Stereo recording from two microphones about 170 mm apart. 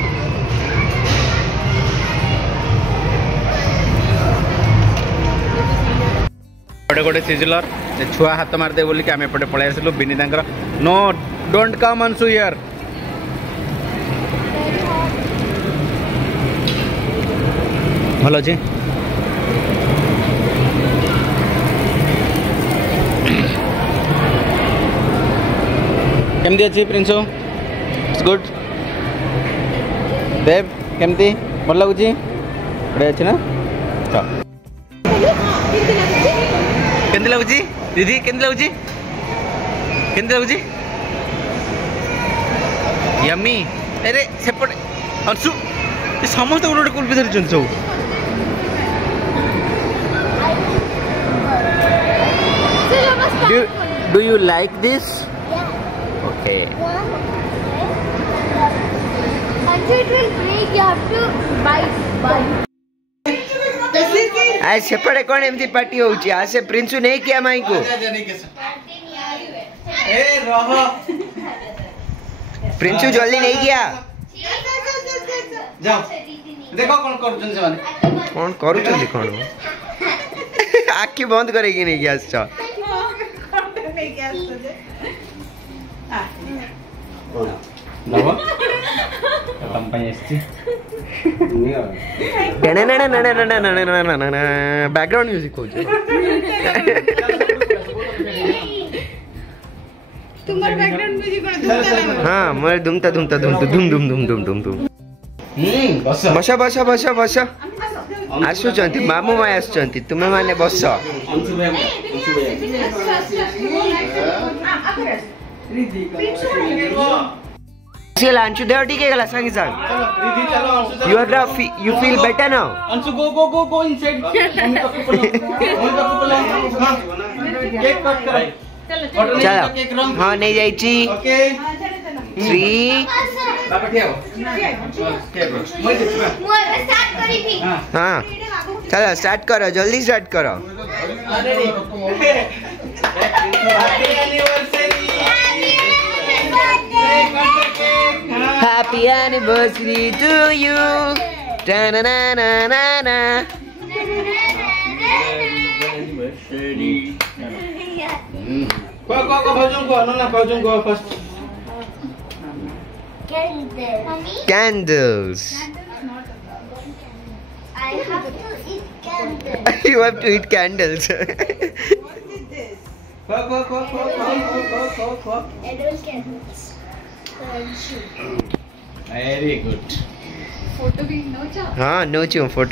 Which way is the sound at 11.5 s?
20° left (ahead or behind).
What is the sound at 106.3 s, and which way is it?
Speech, 5° left (ahead or behind).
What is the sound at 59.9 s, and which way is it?
A child's voice, 35° right (ahead or behind).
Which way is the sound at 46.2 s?
10° left (ahead or behind).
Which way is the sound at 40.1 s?
10° left (ahead or behind).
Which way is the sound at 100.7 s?
65° left (ahead or behind).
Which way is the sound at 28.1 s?
20° left (ahead or behind).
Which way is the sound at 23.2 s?
Centre (ahead or behind).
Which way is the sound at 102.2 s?
5° left (ahead or behind).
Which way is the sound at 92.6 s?
10° left (ahead or behind).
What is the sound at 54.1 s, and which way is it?
Speech, 20° left (ahead or behind).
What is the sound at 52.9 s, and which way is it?
Music, 30° right (ahead or behind).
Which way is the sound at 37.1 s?
10° left (ahead or behind).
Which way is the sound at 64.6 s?
5° left (ahead or behind).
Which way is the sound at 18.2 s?
15° left (ahead or behind).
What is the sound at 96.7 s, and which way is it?
Chuckle, 5° left (ahead or behind).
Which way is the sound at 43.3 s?
10° left (ahead or behind).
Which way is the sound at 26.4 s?
35° left (ahead or behind).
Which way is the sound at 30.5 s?
5° left (ahead or behind).